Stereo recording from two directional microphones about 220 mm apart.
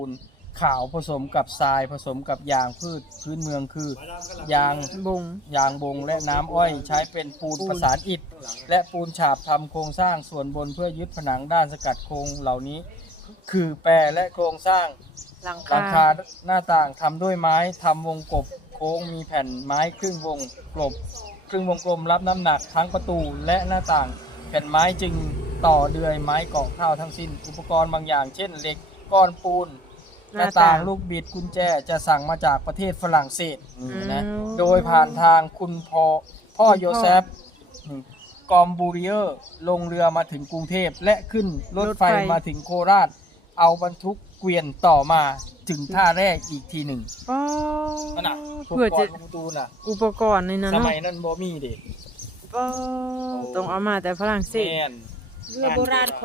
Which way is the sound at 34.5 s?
15° left (ahead or behind).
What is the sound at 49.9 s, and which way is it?
Speech, 5° right (ahead or behind).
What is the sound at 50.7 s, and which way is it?
Speech, 30° left (ahead or behind).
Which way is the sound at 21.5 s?
20° left (ahead or behind).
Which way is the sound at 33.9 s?
10° right (ahead or behind).